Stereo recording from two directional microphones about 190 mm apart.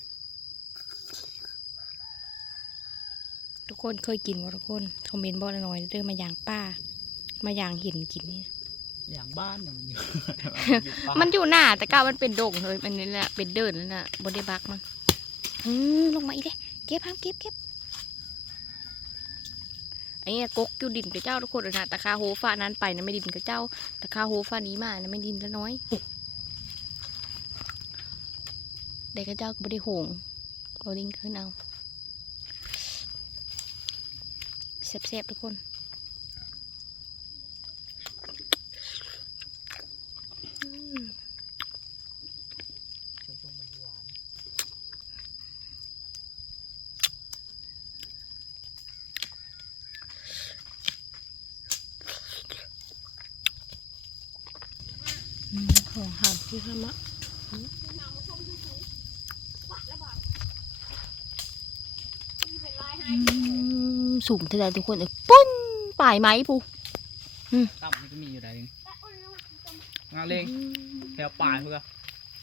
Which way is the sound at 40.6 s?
Centre (ahead or behind).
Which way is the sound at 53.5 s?
5° right (ahead or behind).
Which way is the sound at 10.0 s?
30° left (ahead or behind).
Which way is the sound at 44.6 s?
10° right (ahead or behind).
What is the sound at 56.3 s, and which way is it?
Speech, 5° left (ahead or behind).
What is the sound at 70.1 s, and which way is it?
Speech, 65° right (ahead or behind).